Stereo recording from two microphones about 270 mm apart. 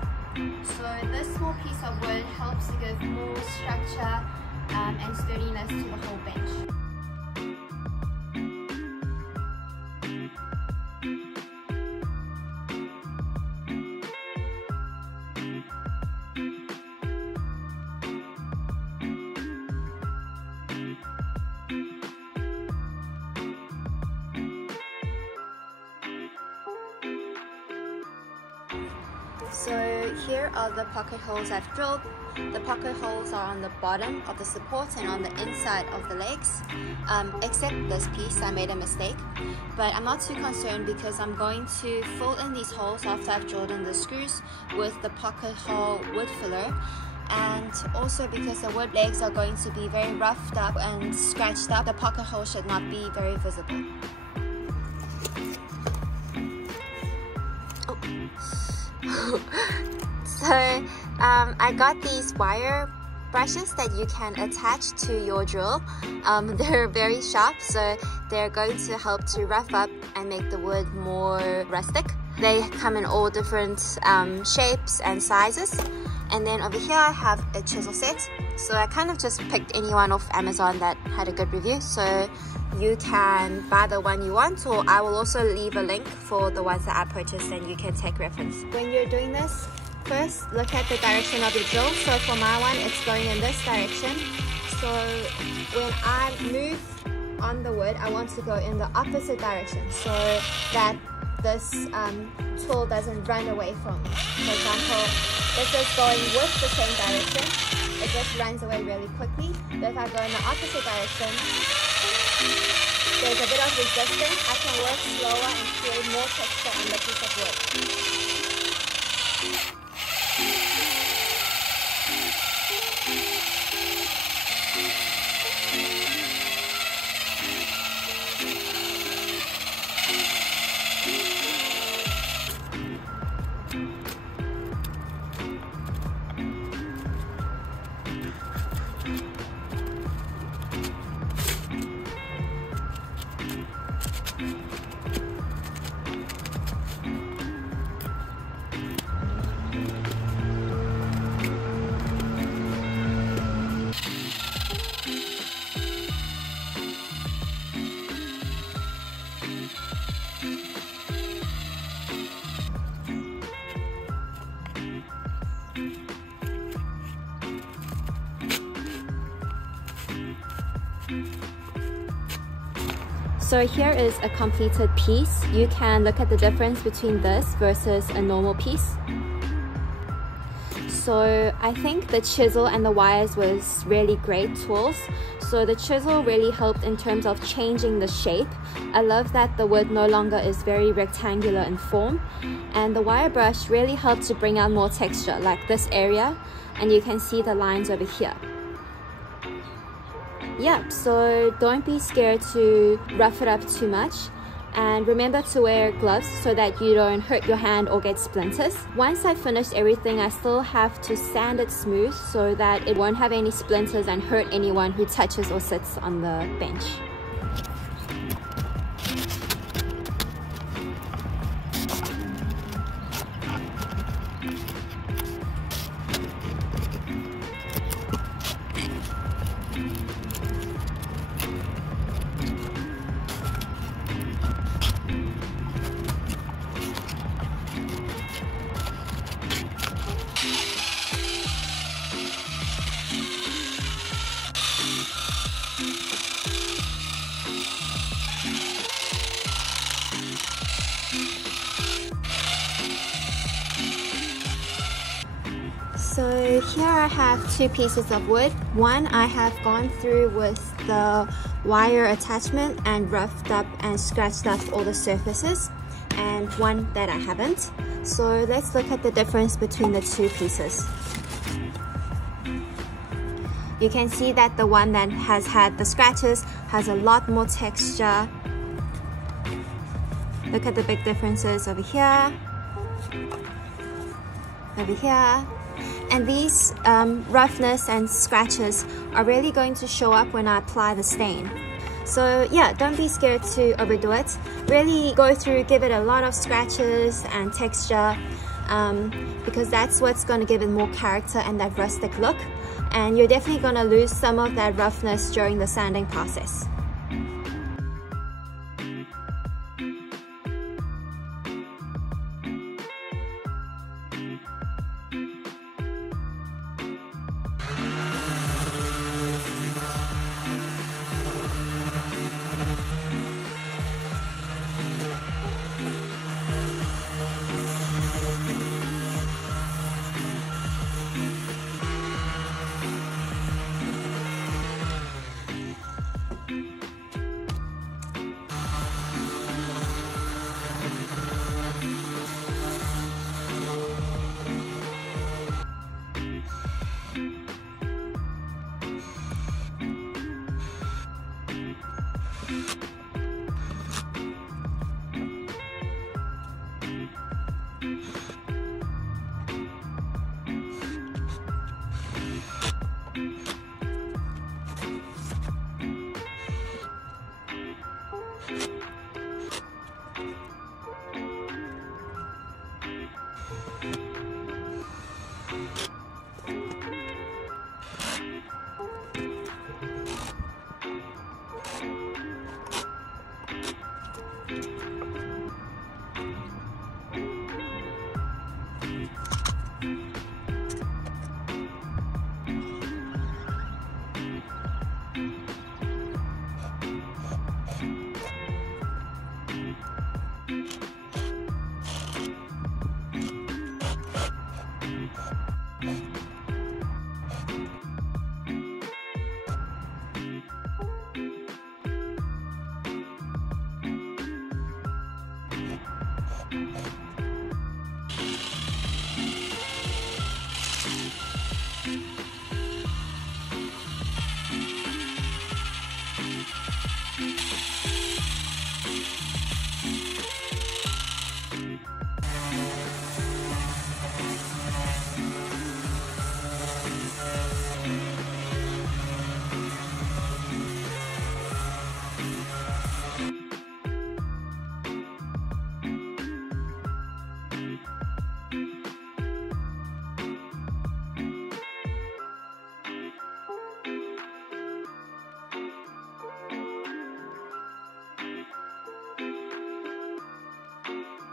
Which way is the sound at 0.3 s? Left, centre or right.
Centre.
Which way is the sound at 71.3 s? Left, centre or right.
Centre.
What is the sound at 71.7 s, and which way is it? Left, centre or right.
Speech, centre.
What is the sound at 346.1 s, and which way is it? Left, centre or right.
Music, centre.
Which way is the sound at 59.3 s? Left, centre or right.
Centre.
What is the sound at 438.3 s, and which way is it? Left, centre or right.
Music, centre.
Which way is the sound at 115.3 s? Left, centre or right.
Centre.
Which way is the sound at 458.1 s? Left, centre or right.
Centre.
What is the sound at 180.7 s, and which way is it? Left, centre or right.
Music, centre.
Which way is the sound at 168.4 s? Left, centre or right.
Centre.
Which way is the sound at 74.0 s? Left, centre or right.
Centre.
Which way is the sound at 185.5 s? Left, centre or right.
Centre.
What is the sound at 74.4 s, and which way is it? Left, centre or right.
Speech, centre.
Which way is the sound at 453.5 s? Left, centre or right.
Centre.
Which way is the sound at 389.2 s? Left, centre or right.
Centre.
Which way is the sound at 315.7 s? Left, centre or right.
Centre.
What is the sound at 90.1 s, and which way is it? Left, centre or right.
Speech, centre.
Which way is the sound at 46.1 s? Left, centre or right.
Centre.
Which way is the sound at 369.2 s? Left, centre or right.
Centre.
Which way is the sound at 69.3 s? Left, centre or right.
Centre.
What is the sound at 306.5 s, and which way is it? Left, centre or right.
Music, centre.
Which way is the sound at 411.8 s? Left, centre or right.
Centre.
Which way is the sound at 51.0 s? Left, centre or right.
Centre.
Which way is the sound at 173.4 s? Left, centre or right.
Right.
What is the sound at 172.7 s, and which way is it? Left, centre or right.
Music, centre.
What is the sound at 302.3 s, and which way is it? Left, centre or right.
A woman's voice, centre.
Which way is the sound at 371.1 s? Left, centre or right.
Centre.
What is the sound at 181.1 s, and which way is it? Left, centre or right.
A woman's voice, right.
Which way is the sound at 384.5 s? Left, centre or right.
Centre.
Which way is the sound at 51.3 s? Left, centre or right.
Right.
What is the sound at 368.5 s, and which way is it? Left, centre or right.
Music, centre.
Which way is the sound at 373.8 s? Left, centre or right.
Centre.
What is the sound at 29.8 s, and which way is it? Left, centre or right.
Speech, centre.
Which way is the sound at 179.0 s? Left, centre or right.
Centre.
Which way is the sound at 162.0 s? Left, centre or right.
Centre.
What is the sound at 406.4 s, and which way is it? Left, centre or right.
Music, centre.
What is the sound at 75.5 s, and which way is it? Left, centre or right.
Speech, centre.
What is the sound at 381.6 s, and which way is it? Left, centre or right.
Music, centre.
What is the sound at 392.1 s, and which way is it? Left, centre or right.
Music, centre.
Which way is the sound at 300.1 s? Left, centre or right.
Centre.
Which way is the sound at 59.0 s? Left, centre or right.
Centre.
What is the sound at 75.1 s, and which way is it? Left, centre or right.
Speech, centre.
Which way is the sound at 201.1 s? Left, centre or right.
Centre.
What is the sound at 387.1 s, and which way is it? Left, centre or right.
Music, centre.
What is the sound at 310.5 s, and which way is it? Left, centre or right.
Music, centre.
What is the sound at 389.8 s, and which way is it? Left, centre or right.
Music, centre.